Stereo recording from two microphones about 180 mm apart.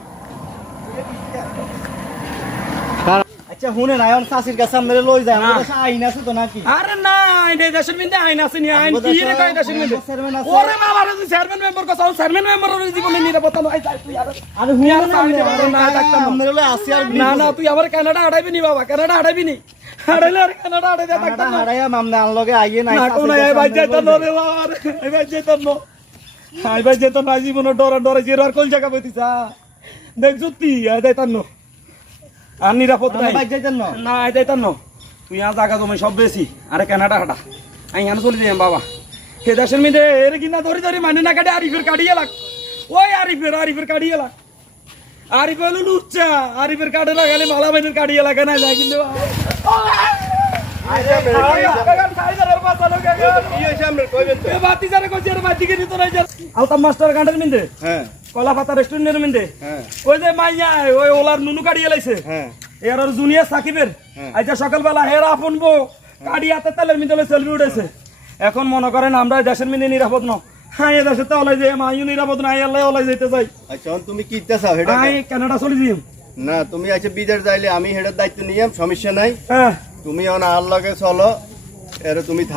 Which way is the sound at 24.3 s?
15° right (ahead or behind).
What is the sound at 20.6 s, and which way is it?
A man's voice, 20° right (ahead or behind).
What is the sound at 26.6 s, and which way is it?
Speech, 20° right (ahead or behind).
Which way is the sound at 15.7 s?
20° right (ahead or behind).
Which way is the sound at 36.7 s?
20° right (ahead or behind).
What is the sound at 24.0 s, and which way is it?
A man's voice, centre (ahead or behind).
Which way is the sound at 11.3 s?
15° right (ahead or behind).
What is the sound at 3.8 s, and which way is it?
A man's voice, 20° right (ahead or behind).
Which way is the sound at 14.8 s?
10° right (ahead or behind).